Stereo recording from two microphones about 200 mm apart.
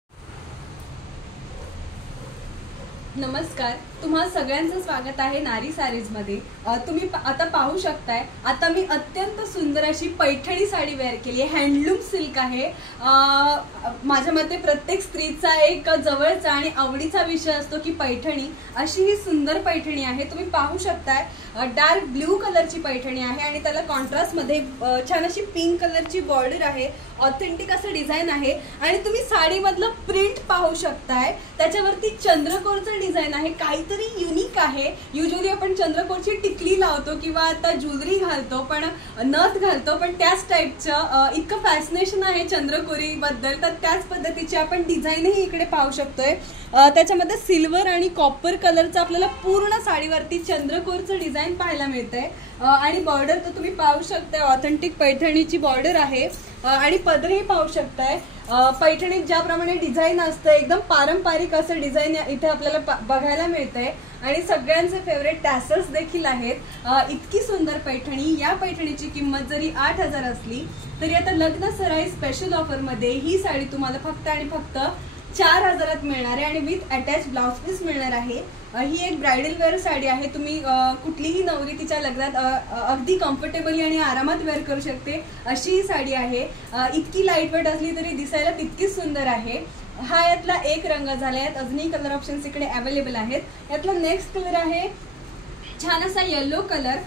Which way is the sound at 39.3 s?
20° right (ahead or behind).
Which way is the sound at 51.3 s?
20° right (ahead or behind).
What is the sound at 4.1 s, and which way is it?
A woman's voice, 25° right (ahead or behind).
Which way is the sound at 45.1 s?
15° right (ahead or behind).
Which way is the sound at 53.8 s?
20° right (ahead or behind).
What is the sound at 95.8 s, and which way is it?
A woman's voice, 20° right (ahead or behind).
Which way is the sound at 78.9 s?
20° right (ahead or behind).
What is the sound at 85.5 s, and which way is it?
A woman's voice, 15° right (ahead or behind).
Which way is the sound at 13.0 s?
20° right (ahead or behind).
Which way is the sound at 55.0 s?
50° right (ahead or behind).